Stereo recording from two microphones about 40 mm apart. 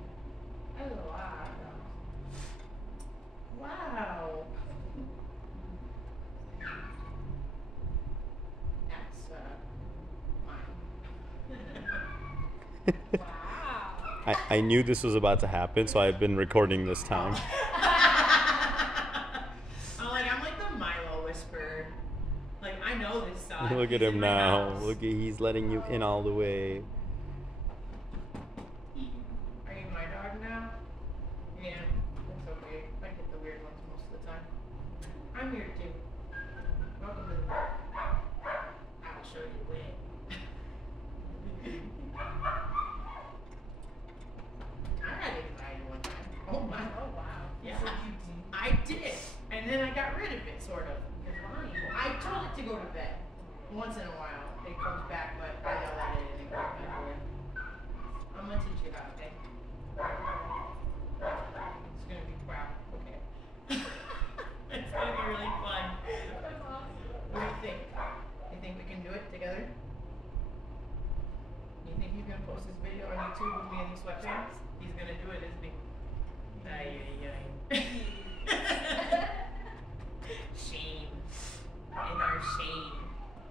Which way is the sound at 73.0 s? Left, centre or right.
Centre.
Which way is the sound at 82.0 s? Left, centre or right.
Centre.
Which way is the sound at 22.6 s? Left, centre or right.
Centre.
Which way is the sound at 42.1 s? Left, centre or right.
Centre.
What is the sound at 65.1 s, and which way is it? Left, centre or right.
Bow-wow, centre.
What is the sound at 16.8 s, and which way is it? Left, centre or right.
Speech, right.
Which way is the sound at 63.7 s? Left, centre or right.
Centre.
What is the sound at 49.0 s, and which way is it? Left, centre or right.
Music, left.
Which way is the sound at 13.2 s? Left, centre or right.
Centre.